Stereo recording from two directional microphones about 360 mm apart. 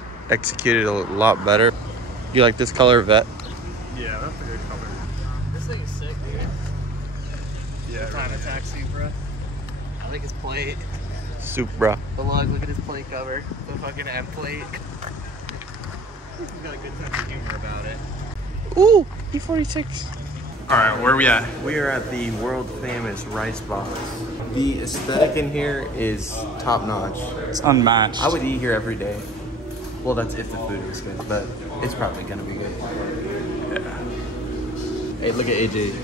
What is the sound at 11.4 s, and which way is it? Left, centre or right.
Speech, centre.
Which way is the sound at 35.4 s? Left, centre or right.
Centre.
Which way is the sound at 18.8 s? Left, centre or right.
Centre.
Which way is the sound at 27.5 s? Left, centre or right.
Centre.